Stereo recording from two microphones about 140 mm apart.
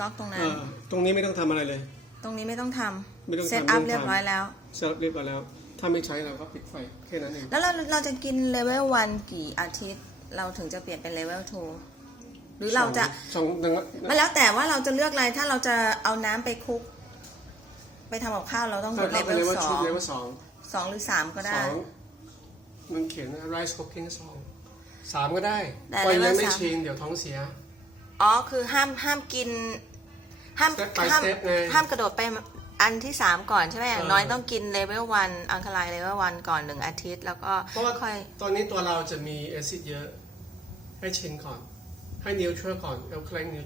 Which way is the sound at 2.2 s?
20° left (ahead or behind).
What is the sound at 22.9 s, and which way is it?
A woman's voice, 15° left (ahead or behind).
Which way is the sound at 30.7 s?
10° right (ahead or behind).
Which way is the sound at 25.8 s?
15° left (ahead or behind).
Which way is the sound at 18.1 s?
20° left (ahead or behind).